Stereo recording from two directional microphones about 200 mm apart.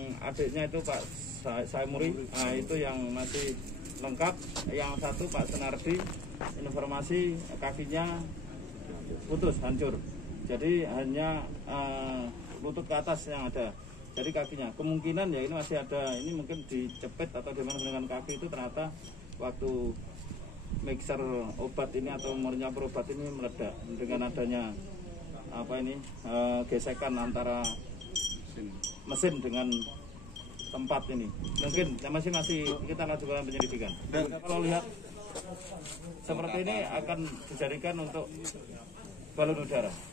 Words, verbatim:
Adiknya itu Pak Saimuri, nah, itu yang masih lengkap. Yang satu Pak Senardi, informasi kakinya putus, hancur. Jadi hanya uh, lutut ke atas yang ada. Jadi kakinya kemungkinan ya ini masih ada, ini mungkin dicepit atau dimana dengan kaki itu ternyata waktu mixer obat ini atau menyapur obat ini meledak dengan adanya apa ini uh, gesekan antara mesin dengan tempat ini. Mungkin masih masih kita lakukan penyelidikan. Dan kalau lihat seperti ini akan dijadikan untuk balon udara.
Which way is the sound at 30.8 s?
15° right (ahead or behind).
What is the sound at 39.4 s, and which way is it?
Speech, 15° right (ahead or behind).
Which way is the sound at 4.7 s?
20° right (ahead or behind).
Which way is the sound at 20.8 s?
15° right (ahead or behind).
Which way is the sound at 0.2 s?
15° right (ahead or behind).